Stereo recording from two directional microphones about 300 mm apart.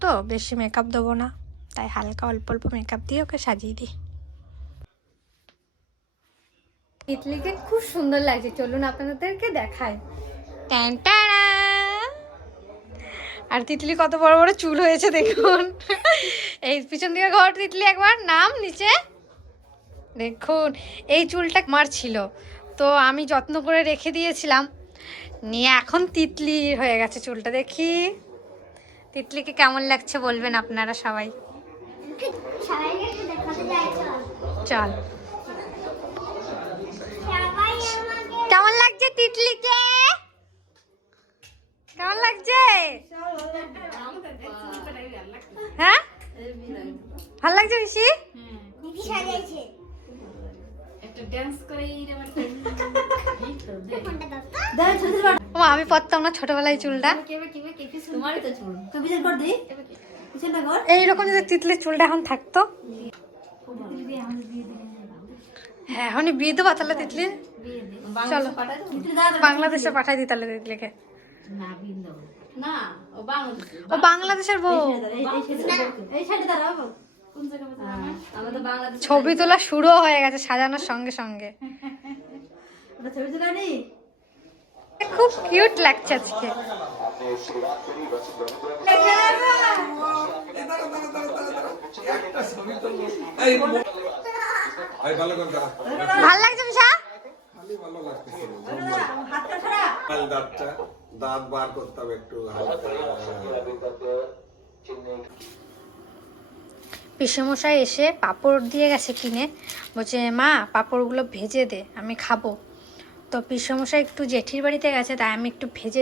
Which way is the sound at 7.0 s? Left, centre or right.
Centre.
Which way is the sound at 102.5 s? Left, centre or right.
Right.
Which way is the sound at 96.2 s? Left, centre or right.
Centre.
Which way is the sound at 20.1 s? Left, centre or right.
Centre.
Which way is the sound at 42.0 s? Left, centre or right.
Centre.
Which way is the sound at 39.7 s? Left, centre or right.
Right.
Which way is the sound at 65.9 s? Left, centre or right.
Centre.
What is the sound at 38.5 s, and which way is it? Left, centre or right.
A child's voice, centre.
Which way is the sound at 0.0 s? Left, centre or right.
Centre.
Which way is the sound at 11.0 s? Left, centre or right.
Centre.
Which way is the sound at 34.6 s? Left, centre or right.
Centre.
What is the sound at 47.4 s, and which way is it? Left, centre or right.
A woman's voice, centre.